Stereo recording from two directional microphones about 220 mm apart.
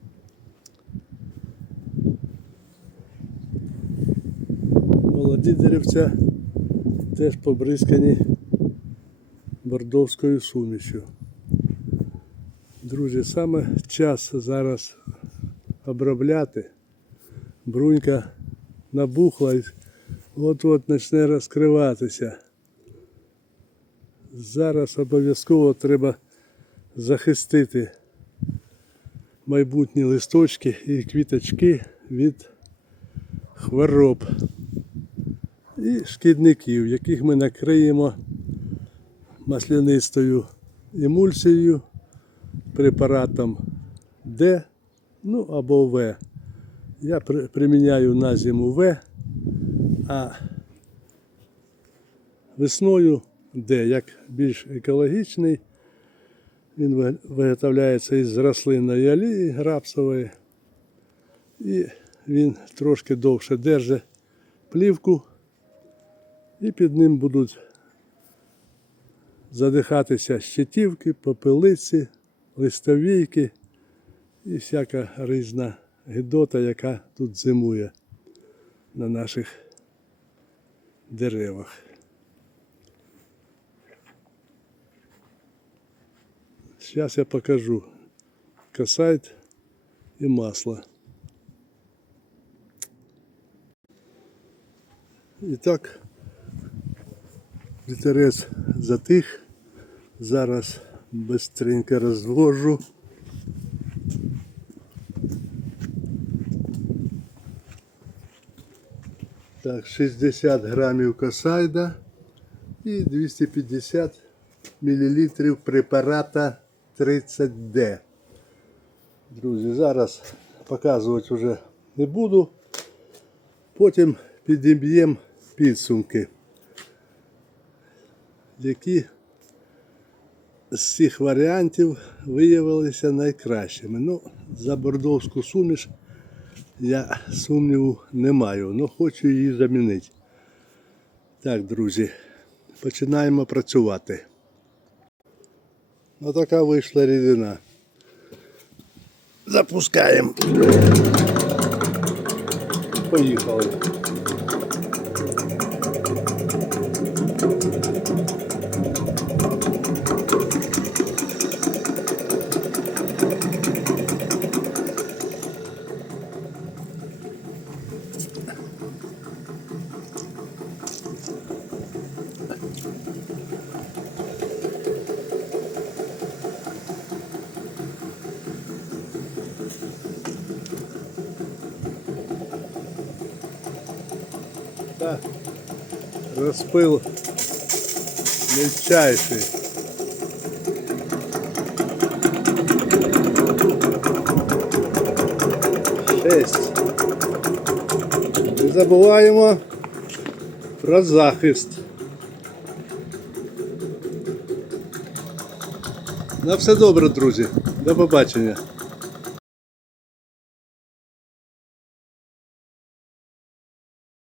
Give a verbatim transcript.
Молоді деревця теж побризкані бордовською сумішю. Друзі, саме час зараз обробляти. Брунька набухла і от-от почне розкриватися. Зараз обов'язково треба захистити майбутні листочки і квіточки від хвороб і шкідників, яких ми накриємо маслянистою емульсією, препаратом Д, ну або В. Я приміняю на зиму В, а весною Д, як більш екологічний. Він виготовляється із рослинної олії рапсової. І він трошки довше держить плівку. І під ним будуть задихатися щитівки, попелиці, листовійки і всяка різна гидота, яка тут зимує на наших деревах. Зараз я покажу косайт і масло. І так, вітерець затих. Зараз бистренько розвожу. Так, шістдесят грамів косайда і двісті п'ятдесят мілілітрів препарата тридцять Д. Друзі, зараз показувати вже не буду. Потім підіб'ємо підсумки, які з цих варіантів виявилися найкращими. Ну, за бордовську суміш я сумніву не маю, але хочу її замінити. Так, друзі, починаємо працювати. Ось така вийшла рідина. Запускаємо. Поїхали. Розпил мельчайший. Шесть. Не забуваємо про захист. На все добре, друзі. До побачення.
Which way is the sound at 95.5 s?
5° left (ahead or behind).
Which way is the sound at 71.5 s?
15° left (ahead or behind).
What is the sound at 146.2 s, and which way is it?
Speech, 5° right (ahead or behind).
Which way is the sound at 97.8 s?
10° left (ahead or behind).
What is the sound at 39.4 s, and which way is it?
Speech, 20° left (ahead or behind).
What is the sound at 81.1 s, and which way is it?
A man's voice, centre (ahead or behind).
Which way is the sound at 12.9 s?
10° left (ahead or behind).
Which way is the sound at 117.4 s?
10° left (ahead or behind).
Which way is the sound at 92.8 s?
5° right (ahead or behind).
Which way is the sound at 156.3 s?
5° right (ahead or behind).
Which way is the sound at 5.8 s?
10° left (ahead or behind).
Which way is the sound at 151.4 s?
10° left (ahead or behind).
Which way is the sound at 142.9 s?
Centre (ahead or behind).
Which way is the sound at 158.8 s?
10° left (ahead or behind).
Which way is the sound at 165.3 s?
25° left (ahead or behind).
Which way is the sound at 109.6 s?
5° left (ahead or behind).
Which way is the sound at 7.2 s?
15° left (ahead or behind).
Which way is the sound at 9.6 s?
10° left (ahead or behind).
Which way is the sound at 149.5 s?
35° right (ahead or behind).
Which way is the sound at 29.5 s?
10° left (ahead or behind).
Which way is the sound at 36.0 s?
20° left (ahead or behind).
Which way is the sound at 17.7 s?
10° left (ahead or behind).